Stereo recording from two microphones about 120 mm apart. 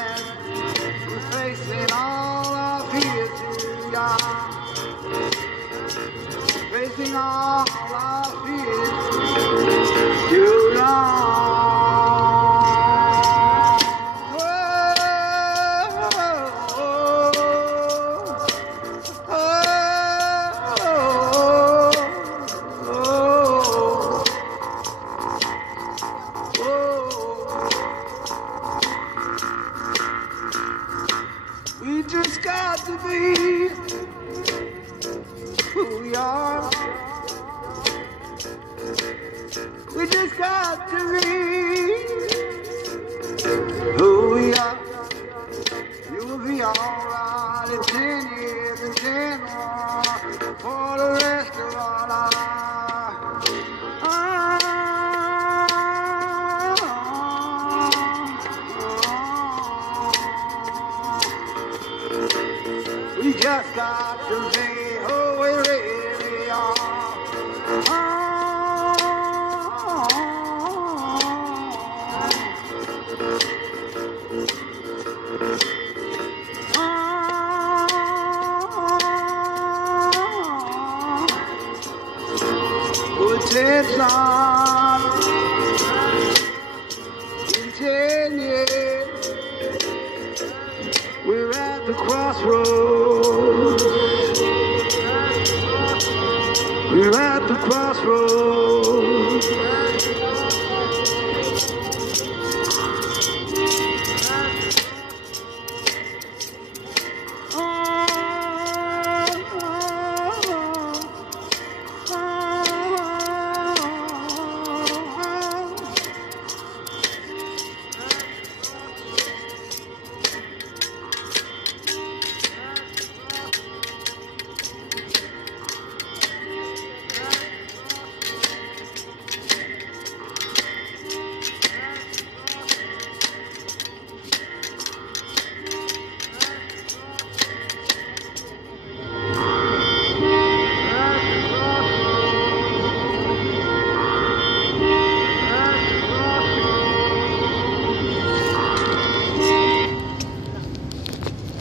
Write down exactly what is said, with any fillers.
We're facing all our fears to God. Facing all our fears to God. We just got to be who we are. We just got to be who we are. You will be alright in ten years and ten more for the rest of our lives. Oh, we just got to be who we really are. It's on in ten years. We're at the crossroads. We're at the crossroads.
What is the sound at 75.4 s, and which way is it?
Music, 45° left (ahead or behind).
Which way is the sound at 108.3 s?
5° right (ahead or behind).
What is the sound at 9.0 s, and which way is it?
Music, 55° left (ahead or behind).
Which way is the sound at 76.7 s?
40° left (ahead or behind).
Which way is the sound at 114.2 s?
45° left (ahead or behind).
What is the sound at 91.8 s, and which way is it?
Music, 50° left (ahead or behind).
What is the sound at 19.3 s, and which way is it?
Child singing, 5° right (ahead or behind).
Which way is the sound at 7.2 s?
5° right (ahead or behind).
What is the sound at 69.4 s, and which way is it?
Music, 20° left (ahead or behind).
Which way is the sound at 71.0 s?
40° left (ahead or behind).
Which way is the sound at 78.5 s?
20° left (ahead or behind).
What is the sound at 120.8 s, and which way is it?
Music, 20° left (ahead or behind).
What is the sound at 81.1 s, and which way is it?
Music, 45° left (ahead or behind).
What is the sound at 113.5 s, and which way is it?
Music, 30° left (ahead or behind).